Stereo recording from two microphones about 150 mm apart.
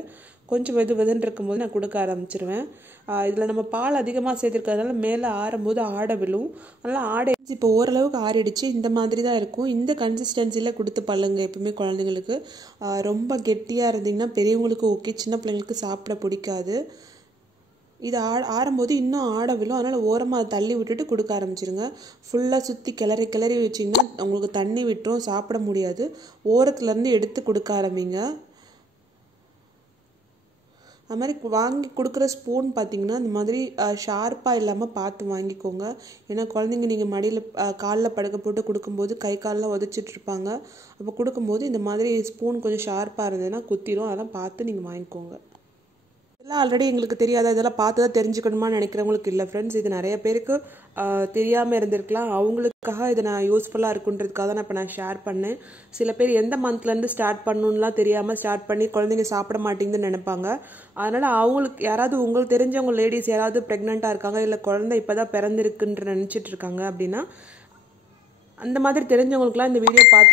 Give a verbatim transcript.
கொஞ்சம் வெது வெதுன்னு இருக்கும்போது நான் கொடுக்க ஆரம்பிச்சிருவேன். இதில் நம்ம பால் அதிகமாக சேர்த்துருக்கிறதுனால மேலே ஆறும்போது ஆடை விழும். அதனால் ஆடை இப்போ ஓரளவுக்கு ஆறிடுச்சு. இந்த மாதிரி தான் இருக்கும். இந்த கன்சிஸ்டன்சியில் கொடுத்து பல்லுங்க எப்பவுமே குழந்தைங்களுக்கு. ரொம்ப கெட்டியாக இருந்தீங்கன்னா பெரியவங்களுக்கு ஓகே, சின்ன பிள்ளைங்களுக்கு சாப்பிட பிடிக்காது. இது ஆ ஆறும்போது இன்னும் ஆடை விழும். அதனால் ஓரமாக தள்ளி விட்டுட்டு கொடுக்க ஆரம்பிச்சிருங்க. ஃபுல்லாக சுற்றி கிளறி கிளறி வச்சிங்கன்னா உங்களுக்கு தண்ணி விட்டுரும், சாப்பிட முடியாது. ஓரத்துலேருந்து எடுத்து கொடுக்க ஆரம்பிங்க. அது மாதிரி வாங்கி கொடுக்குற ஸ்பூன் பார்த்திங்கன்னா இந்த மாதிரி ஷார்ப்பாக இல்லாமல் பார்த்து வாங்கிக்கோங்க. ஏன்னா குழந்தைங்க நீங்கள் மடியில் காலில் படுக்க போட்டு கொடுக்கும்போது கை காலெலாம் உதச்சிட்டு இருப்பாங்க. அப்போ கொடுக்கும்போது இந்த மாதிரி ஸ்பூன் கொஞ்சம் ஷார்ப்பாக இருந்ததுன்னா குத்திரும். அதெல்லாம் பார்த்து நீங்கள் வாங்கிக்கோங்க. இதெல்லாம் ஆல்ரெடி எங்களுக்கு தெரியாத, இதெல்லாம் பார்த்து தான் தெரிஞ்சுக்கணுமான்னு நினைக்கிறவங்களுக்கு இல்லை ஃப்ரெண்ட்ஸ். இது நிறைய பேருக்கு தெரியாமல் இருந்திருக்கலாம். அவங்களுக்காக இது நான் யூஸ்ஃபுல்லாக இருக்குன்றதுக்காக தான் நான் இப்போ நான் ஷேர் பண்ணேன். சில பேர் எந்த மந்த்லேருந்து ஸ்டார்ட் பண்ணணும்லாம் தெரியாமல் ஸ்டார்ட் பண்ணி குழந்தைங்க சாப்பிட மாட்டேங்குதுன்னு நினைப்பாங்க. அதனால் அவங்களுக்கு யாராவது உங்களுக்கு தெரிஞ்சவங்க லேடிஸ் யாராவது ப்ரெக்னெண்ட்டாக இருக்காங்க, இல்லை குழந்தை இப்போ தான் பிறந்திருக்குன்ற நினச்சிட்டு இருக்காங்க அப்படின்னா அந்த மாதிரி தெரிஞ்சவங்களுக்குலாம் இந்த வீடியோ பார்த்து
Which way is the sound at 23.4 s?
25° right (ahead or behind).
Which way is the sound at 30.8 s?
25° right (ahead or behind).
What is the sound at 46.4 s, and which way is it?
A woman's voice, 30° right (ahead or behind).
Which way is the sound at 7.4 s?
25° right (ahead or behind).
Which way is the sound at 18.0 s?
25° right (ahead or behind).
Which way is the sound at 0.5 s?
10° right (ahead or behind).